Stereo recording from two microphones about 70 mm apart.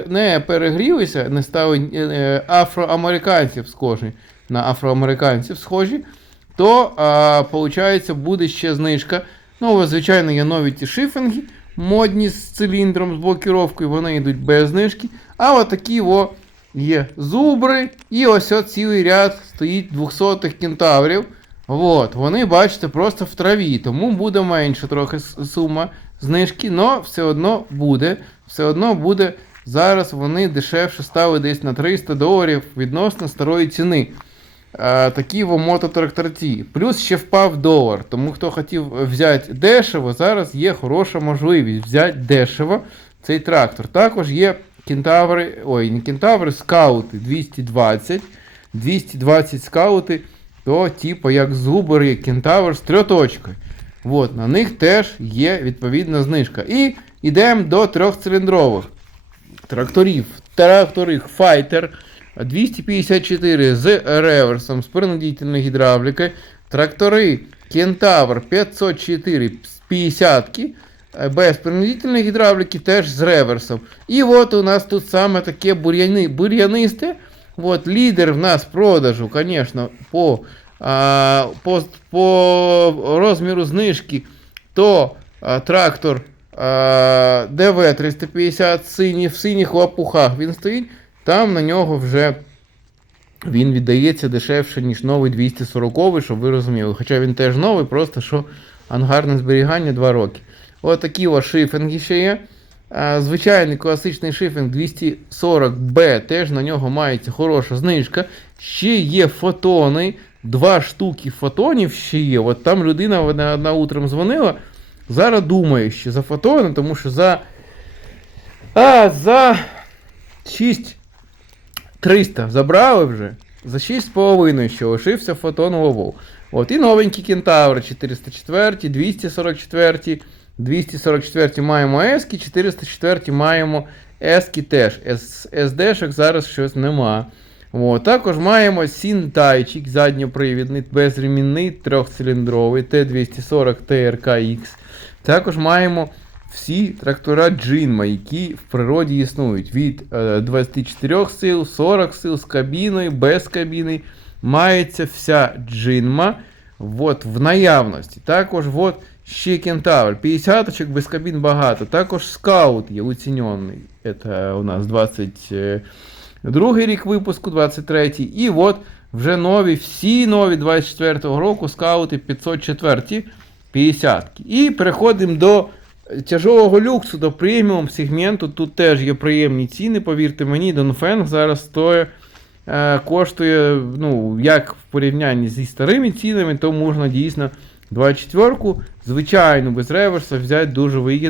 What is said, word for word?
не перегрілися, не стали афроамериканців схожі на афроамериканців схожі, то, виходить, буде ще знижка. Ну, звичайно, є нові ті шифінги, модні з циліндром, з блокіровкою, вони йдуть без знижки. А от такі о, є зубри, і ось от цілий ряд стоїть двохсотих кентаврів. От, вони, бачите, просто в траві, тому буде менше трохи сума знижки, але все одно буде, все одно буде, зараз вони дешевше стали десь на триста доларів відносно старої ціни. А, такі в мототракторці. Плюс ще впав долар, тому хто хотів взяти дешево, зараз є хороша можливість взяти дешево цей трактор. Також є кентаври, ой, не кентаври, скаути двісті двадцять, двісті двадцять скаути, то типу як зубр, як кентавр з трьоточкою. От, на них теж є відповідна знижка. І йдемо до трьохциліндрових тракторів. Трактори Fighter двісті п'ятдесят чотири з реверсом, з принудительною гідравлікою. Трактори Кентавр п'ятсот чотири з п'ятдесятки, без принудительної гідравліки, теж з реверсом. І от у нас тут саме таке бур'яни, бур'янисте. От, лідер в нас продажу, звісно, по, а, по, по розміру знижки, то а, трактор а, ді ві триста п'ятдесят синій, в синіх лопухах він стоїть. Там на нього вже він віддається дешевше, ніж новий двісті сороковий, щоб ви розуміли. Хоча він теж новий, просто що ангарне зберігання два роки. Ось такі ось шифінги ще є. Звичайний класичний шифінг двісті сорок бі, теж на нього мається хороша знижка. Ще є фотони, два штуки фотонів ще є. От там людина одна, одна утром дзвонила, зараз думає ще за фотони, тому що за, а, за шість триста забрали вже, за шість з половиною ще лишився фотон ловов. От і новенькі кентаври чотириста чотири, двісті сорок чотири, двісті сорок чотири маємо ески, чотириста чотири маємо ески теж. ес ді-шок зараз щось нема. От. Також маємо сінтайчик задньопривідний, безремінний, трьохциліндровий, Т двісті сорок Т Р К Х. Також маємо всі трактора Джинма, які в природі існують. Від двадцять чотири сил, сорок сил, з кабіною, без кабіни. Мається вся Джинма от, в наявності. Також от, ще Кентавр. п'ятдесяточок без кабін багато. Також Скаут є уцінений. Це у нас двадцять другий рік випуску, двадцять третій. І от вже нові, всі нові двадцять четвертого року Скаути п'ятсот чотири, п'ятдесятки. І переходимо до тяжового люксу, до преміум сегменту. Тут теж є приємні ціни, повірте мені, Донфенг зараз стоїть, е, коштує, ну, як в порівнянні зі старими цінами, то можна дійсно двадцять четвірку, звичайно, без реверсу взяти дуже вигідно.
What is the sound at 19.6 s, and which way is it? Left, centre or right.
Speech, right.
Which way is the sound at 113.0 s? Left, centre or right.
Left.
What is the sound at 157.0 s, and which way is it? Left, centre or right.
Speech, right.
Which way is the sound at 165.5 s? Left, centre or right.
Left.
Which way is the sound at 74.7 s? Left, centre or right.
Right.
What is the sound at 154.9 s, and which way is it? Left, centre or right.
Speech, right.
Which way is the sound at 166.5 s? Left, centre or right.
Right.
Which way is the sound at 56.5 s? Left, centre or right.
Left.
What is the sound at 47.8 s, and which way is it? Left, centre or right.
Speech, right.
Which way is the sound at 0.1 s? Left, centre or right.
Right.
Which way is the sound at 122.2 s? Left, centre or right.
Right.